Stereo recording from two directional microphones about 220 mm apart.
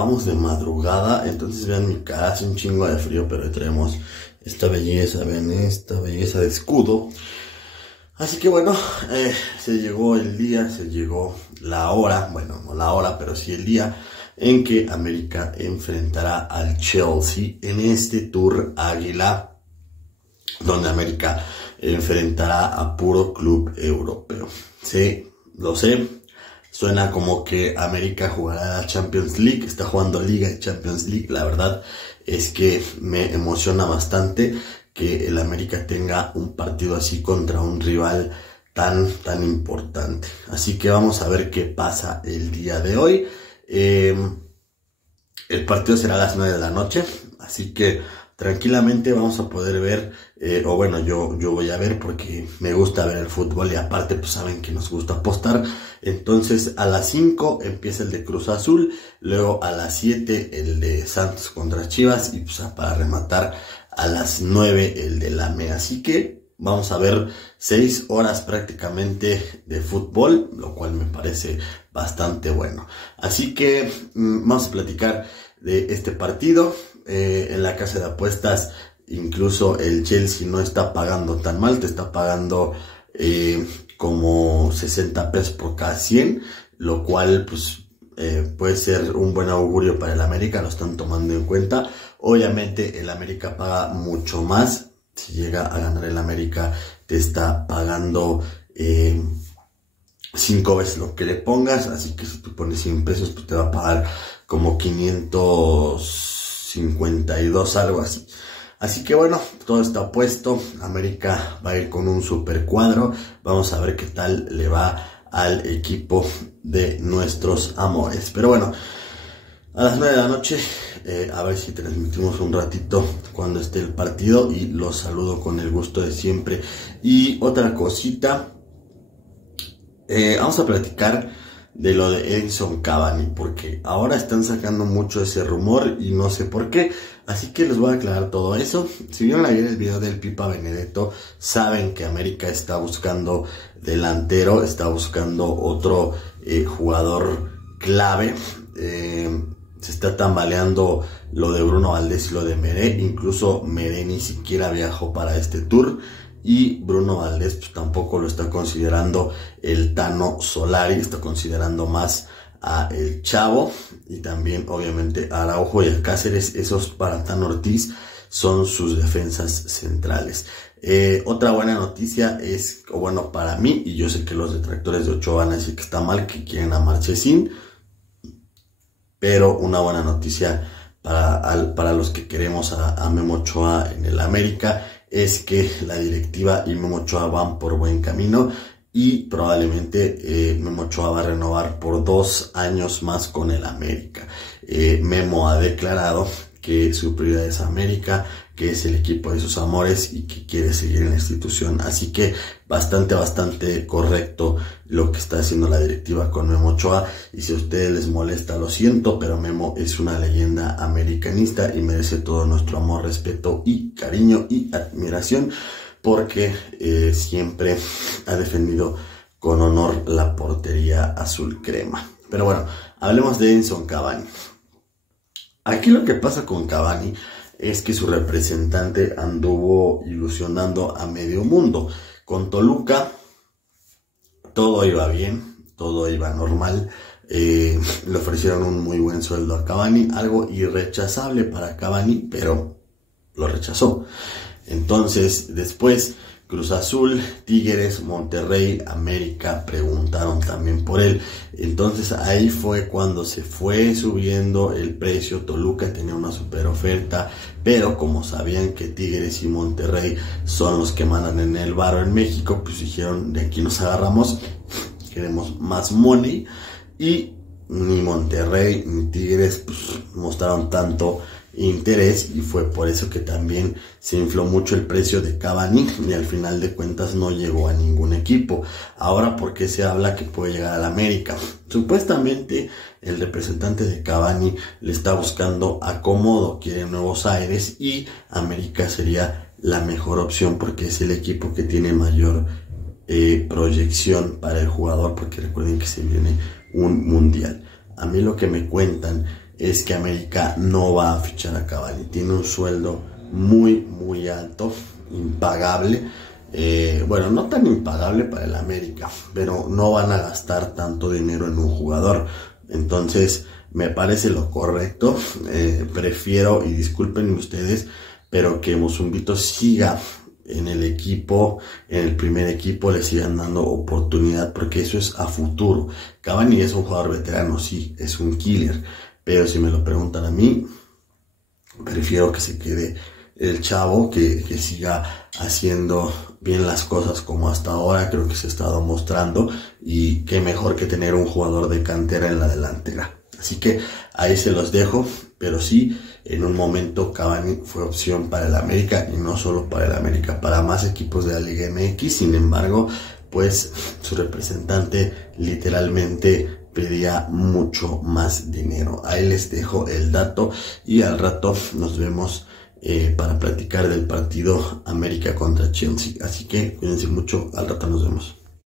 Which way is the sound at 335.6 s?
20° left (ahead or behind).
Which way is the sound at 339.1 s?
20° left (ahead or behind).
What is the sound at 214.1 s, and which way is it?
Speech, 15° left (ahead or behind).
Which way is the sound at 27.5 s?
25° left (ahead or behind).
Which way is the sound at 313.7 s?
15° left (ahead or behind).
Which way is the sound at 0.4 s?
20° left (ahead or behind).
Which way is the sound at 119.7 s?
15° left (ahead or behind).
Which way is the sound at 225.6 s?
15° left (ahead or behind).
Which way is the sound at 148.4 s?
15° left (ahead or behind).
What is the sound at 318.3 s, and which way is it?
Speech, 20° left (ahead or behind).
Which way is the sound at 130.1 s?
15° left (ahead or behind).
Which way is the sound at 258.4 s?
20° left (ahead or behind).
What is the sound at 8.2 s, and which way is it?
Speech, 25° left (ahead or behind).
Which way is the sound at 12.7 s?
25° left (ahead or behind).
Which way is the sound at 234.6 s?
20° left (ahead or behind).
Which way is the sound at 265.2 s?
15° left (ahead or behind).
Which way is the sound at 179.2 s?
15° left (ahead or behind).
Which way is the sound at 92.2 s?
15° left (ahead or behind).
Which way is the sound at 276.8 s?
15° left (ahead or behind).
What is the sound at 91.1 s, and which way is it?
Speech, 15° left (ahead or behind).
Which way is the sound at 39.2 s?
15° left (ahead or behind).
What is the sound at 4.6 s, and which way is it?
Speech, 55° left (ahead or behind).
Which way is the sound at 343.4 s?
20° left (ahead or behind).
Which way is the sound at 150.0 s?
15° left (ahead or behind).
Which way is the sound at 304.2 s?
15° left (ahead or behind).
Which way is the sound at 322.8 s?
20° left (ahead or behind).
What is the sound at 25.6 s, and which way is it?
Speech, 20° left (ahead or behind).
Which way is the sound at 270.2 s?
20° left (ahead or behind).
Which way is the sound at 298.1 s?
20° left (ahead or behind).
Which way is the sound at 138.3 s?
20° left (ahead or behind).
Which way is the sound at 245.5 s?
20° left (ahead or behind).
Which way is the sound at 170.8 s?
15° left (ahead or behind).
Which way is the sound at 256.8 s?
20° left (ahead or behind).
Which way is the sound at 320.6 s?
15° left (ahead or behind).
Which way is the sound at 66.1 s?
15° left (ahead or behind).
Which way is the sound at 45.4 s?
15° left (ahead or behind).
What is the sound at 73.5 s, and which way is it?
Speech, 20° left (ahead or behind).